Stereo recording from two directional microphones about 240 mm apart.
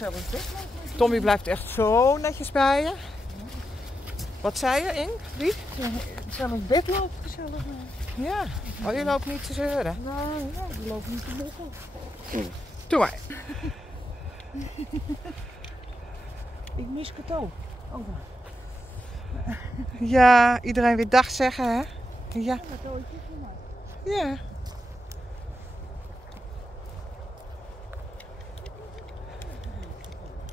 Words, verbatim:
Tommy blijft echt zo netjes bij je. Wat zei je, Ing? Wie? Zelf bed loopt gezellig. Ja, oh, je loopt niet te zeuren. Nee, nee, ik loop niet te boeken. Doe maar. Ik mis cadeau. Oh, ja, iedereen weer dag zeggen, hè? Ja. Ja.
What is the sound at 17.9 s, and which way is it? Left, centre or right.
Speech, centre.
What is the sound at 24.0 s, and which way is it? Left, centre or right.
Speech, centre.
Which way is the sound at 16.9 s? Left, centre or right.
Right.